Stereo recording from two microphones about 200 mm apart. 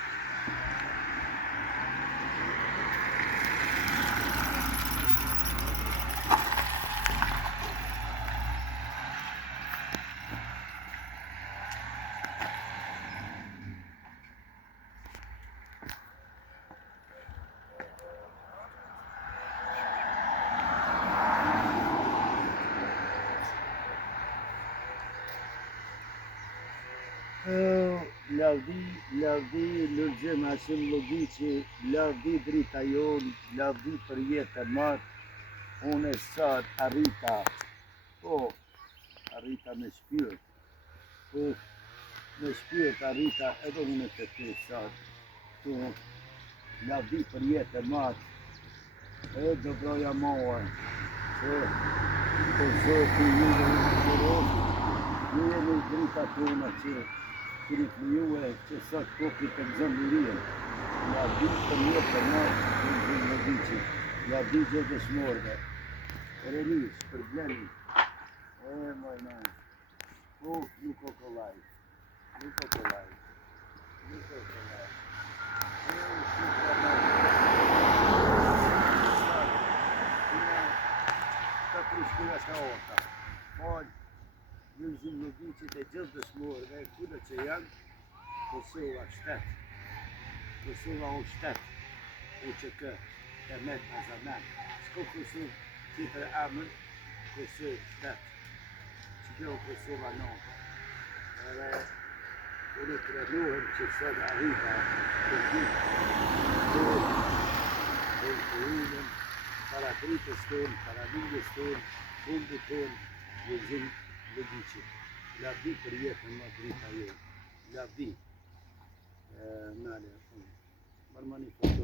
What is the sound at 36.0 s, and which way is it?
Speech, 5° left (ahead or behind).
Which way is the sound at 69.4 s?
25° right (ahead or behind).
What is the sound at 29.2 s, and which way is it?
Speech, 50° left (ahead or behind).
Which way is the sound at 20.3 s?
35° right (ahead or behind).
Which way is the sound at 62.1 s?
60° left (ahead or behind).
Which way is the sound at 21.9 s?
30° left (ahead or behind).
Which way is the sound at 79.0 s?
30° right (ahead or behind).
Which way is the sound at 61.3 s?
30° left (ahead or behind).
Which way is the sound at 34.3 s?
5° left (ahead or behind).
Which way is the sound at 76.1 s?
60° left (ahead or behind).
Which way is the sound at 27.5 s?
5° left (ahead or behind).